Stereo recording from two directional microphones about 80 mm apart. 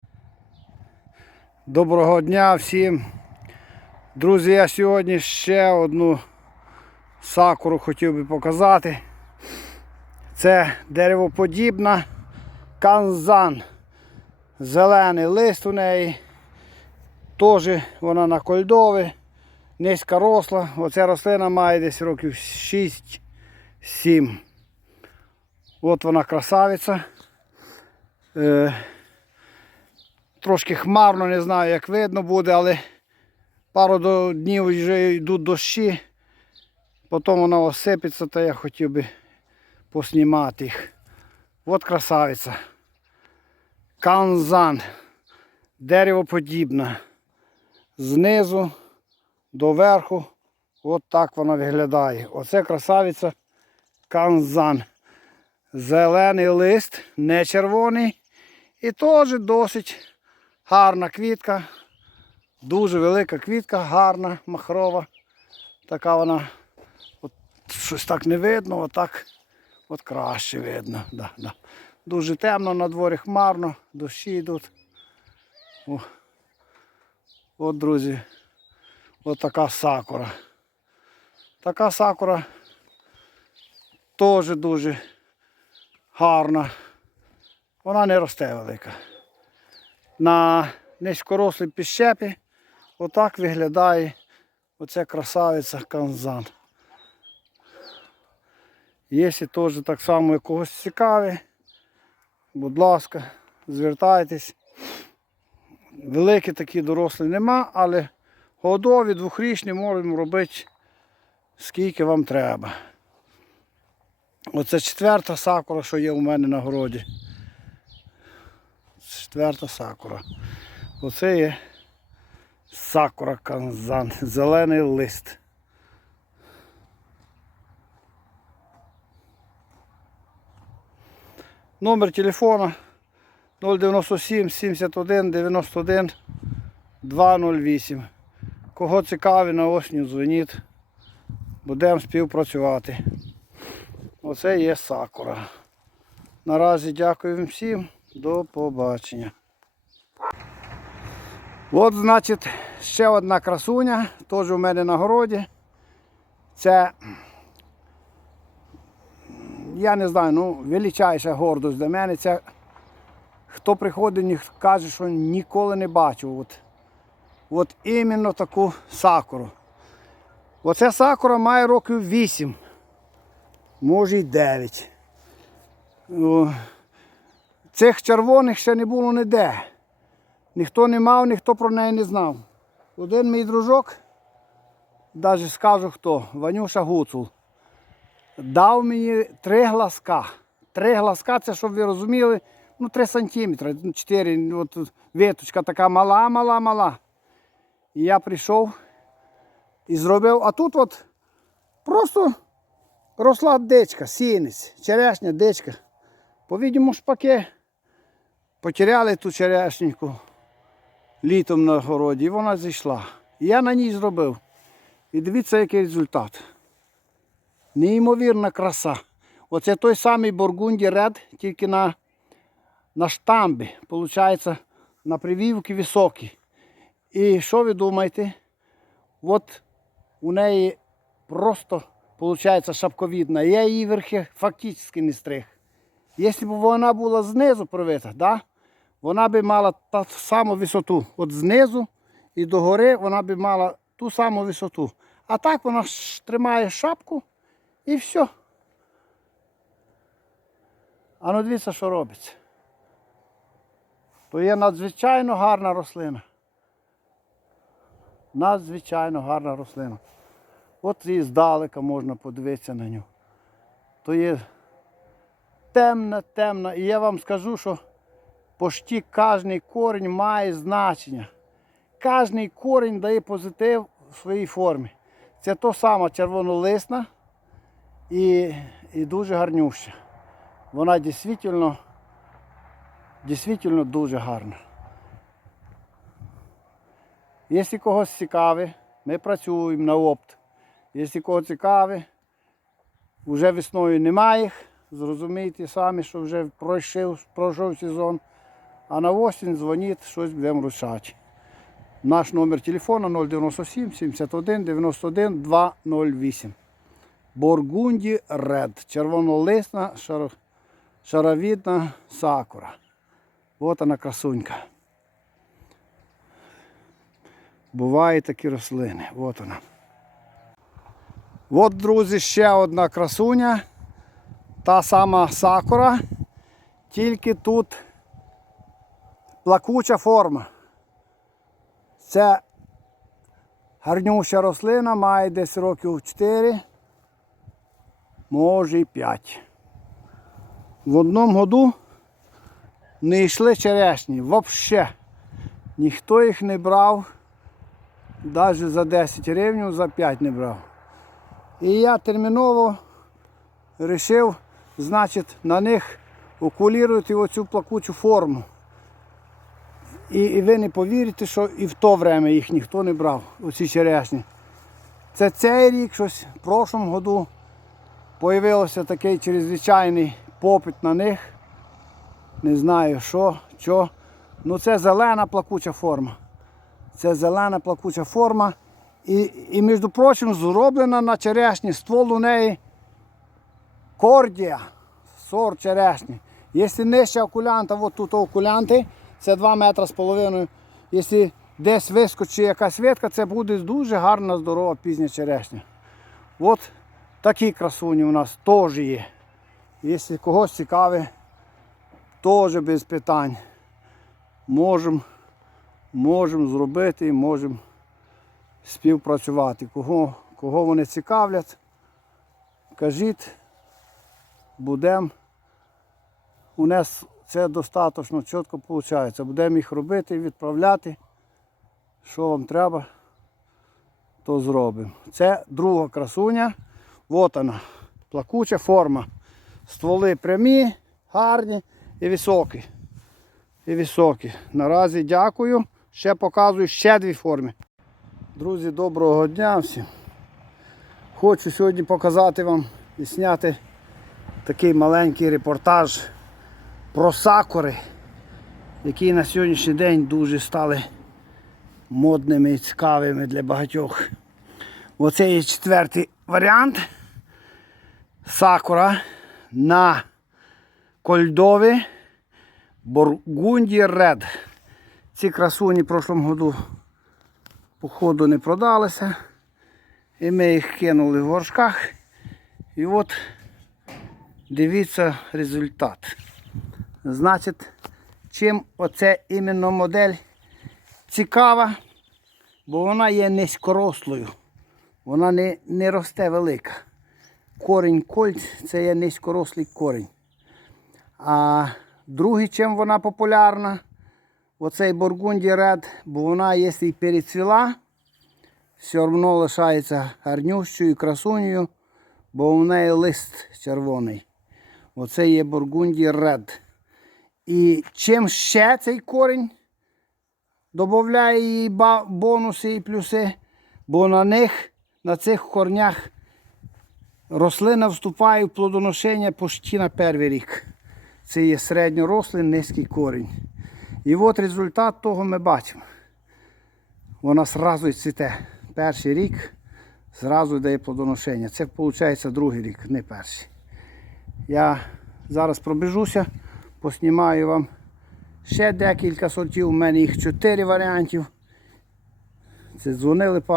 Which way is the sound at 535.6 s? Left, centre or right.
Centre.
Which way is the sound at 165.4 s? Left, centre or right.
Centre.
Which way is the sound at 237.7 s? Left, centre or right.
Centre.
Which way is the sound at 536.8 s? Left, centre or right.
Right.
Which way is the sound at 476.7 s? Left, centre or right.
Right.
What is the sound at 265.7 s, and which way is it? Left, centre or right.
Speech, centre.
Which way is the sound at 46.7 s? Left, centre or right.
Right.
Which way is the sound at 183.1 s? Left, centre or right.
Left.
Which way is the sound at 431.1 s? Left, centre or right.
Right.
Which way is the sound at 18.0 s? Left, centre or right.
Right.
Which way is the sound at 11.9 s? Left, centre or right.
Right.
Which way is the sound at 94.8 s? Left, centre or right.
Centre.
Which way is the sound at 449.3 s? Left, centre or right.
Right.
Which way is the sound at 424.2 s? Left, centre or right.
Left.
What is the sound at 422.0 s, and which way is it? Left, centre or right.
Speech, left.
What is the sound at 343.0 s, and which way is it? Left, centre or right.
Speech, centre.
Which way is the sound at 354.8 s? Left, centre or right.
Left.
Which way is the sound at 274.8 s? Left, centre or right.
Centre.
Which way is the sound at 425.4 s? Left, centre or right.
Left.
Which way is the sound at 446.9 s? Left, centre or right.
Right.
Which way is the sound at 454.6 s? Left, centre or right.
Right.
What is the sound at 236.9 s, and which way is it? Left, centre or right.
A man's voice, centre.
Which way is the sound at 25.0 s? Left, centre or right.
Right.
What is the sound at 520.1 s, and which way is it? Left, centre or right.
Speech, right.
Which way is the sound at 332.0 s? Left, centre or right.
Left.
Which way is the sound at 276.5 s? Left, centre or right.
Centre.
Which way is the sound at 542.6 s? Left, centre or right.
Right.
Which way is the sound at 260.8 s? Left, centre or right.
Left.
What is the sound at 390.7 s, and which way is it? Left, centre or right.
Speech, left.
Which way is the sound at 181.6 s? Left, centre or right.
Left.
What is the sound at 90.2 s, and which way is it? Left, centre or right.
Speech, centre.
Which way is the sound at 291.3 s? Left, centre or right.
Centre.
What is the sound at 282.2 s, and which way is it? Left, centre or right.
Vehicle, centre.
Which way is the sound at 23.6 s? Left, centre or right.
Right.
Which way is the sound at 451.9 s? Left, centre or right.
Right.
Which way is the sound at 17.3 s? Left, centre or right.
Right.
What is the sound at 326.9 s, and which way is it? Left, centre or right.
Speech, centre.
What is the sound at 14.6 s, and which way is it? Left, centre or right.
Speech, right.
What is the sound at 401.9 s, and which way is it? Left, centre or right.
Speech, left.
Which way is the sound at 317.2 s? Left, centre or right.
Centre.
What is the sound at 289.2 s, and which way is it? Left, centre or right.
Speech, centre.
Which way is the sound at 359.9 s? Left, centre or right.
Left.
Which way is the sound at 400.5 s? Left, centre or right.
Left.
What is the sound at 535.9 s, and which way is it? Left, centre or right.
Speech, right.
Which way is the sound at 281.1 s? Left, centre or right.
Centre.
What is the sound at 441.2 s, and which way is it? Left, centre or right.
Speech, right.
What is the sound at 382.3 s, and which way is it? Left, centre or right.
Speech, left.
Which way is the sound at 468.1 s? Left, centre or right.
Right.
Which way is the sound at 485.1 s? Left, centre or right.
Right.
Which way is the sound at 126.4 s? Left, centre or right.
Right.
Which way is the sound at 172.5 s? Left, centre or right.
Right.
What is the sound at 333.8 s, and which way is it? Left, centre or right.
Speech, left.